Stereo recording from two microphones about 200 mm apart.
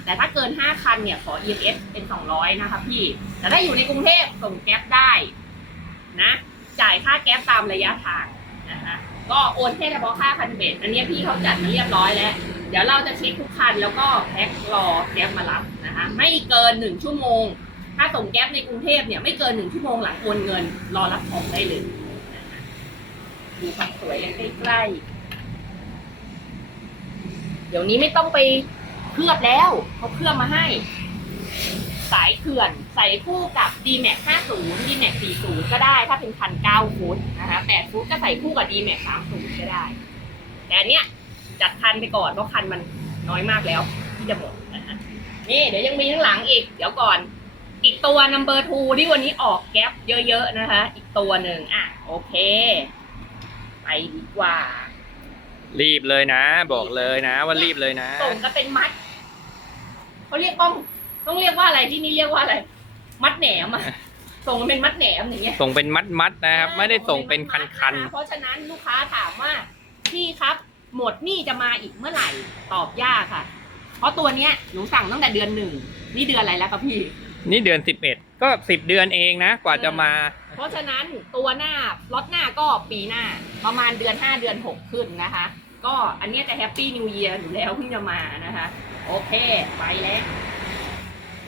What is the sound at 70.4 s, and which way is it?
Speech, centre (ahead or behind).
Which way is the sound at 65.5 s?
Centre (ahead or behind).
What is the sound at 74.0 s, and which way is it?
A woman's voice, 10° right (ahead or behind).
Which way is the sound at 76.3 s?
20° right (ahead or behind).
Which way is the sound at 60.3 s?
15° right (ahead or behind).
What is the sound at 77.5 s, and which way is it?
A woman's voice, 5° left (ahead or behind).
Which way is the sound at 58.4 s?
10° right (ahead or behind).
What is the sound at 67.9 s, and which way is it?
A woman's voice, 10° right (ahead or behind).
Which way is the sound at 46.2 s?
5° right (ahead or behind).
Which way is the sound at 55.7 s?
Centre (ahead or behind).